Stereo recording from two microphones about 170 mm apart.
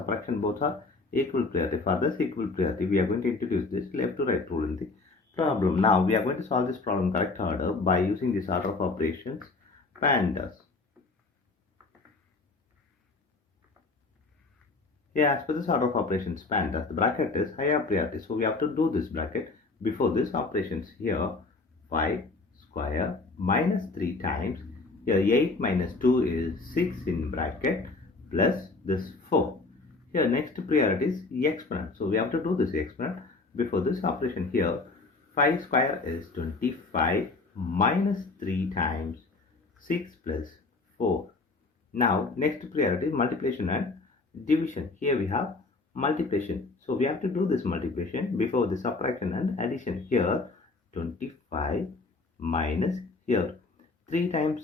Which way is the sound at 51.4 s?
45° left (ahead or behind).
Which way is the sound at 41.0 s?
60° left (ahead or behind).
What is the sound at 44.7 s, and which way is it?
Speech, 45° left (ahead or behind).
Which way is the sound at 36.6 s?
55° left (ahead or behind).